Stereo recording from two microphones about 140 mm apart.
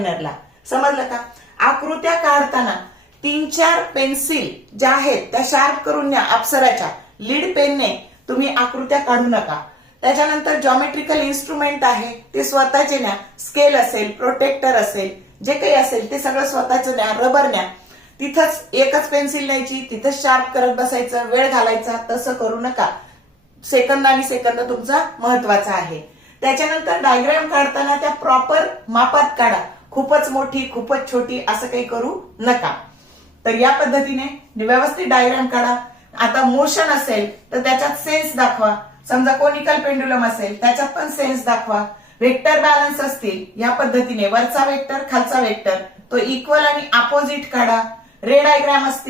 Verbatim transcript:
समजलं का? आकृत्या काढताना तीन चार पेन्सिल ज्या आहेत त्या शार्प करून न्या. अप्सराच्या लीड पेनने तुम्ही आकृत्या काढू नका. त्याच्यानंतर जॉमेट्रिकल इन्स्ट्रुमेंट आहे ते स्वतःचे न्या. स्केल असेल, प्रोटेक्टर असेल, जे काही असेल ते सगळं स्वतःचं न्या. रबर न्या. तिथंच एकच पेन्सिल न्यायची, तिथंच शार्प करत बसायचं, वेळ घालायचा, तसं करू नका. सेकंद आणि सेकंद तुमचा महत्वाचा आहे. त्याच्यानंतर डायग्राम काढताना त्या प्रॉपर मापात काढा. खूपच मोठी, खूपच छोटी असं काही करू नका. तर या पद्धतीने व्यवस्थित डायग्राम काढा. आता मोशन असेल तर त्याच्यात सेन्स दाखवा. समजा कोनिकल पेंडुलम असेल त्याच्यात पण सेन्स दाखवा. वेक्टर बॅलन्स असतील या पद्धतीने वरचा वेक्टर, खालचा वेक्टर तो इक्वल आणि अपोजिट काढा. रे डायग्राम असतील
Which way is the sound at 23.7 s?
30° right (ahead or behind).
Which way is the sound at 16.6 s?
25° right (ahead or behind).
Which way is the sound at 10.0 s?
30° right (ahead or behind).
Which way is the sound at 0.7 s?
Centre (ahead or behind).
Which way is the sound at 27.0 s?
20° right (ahead or behind).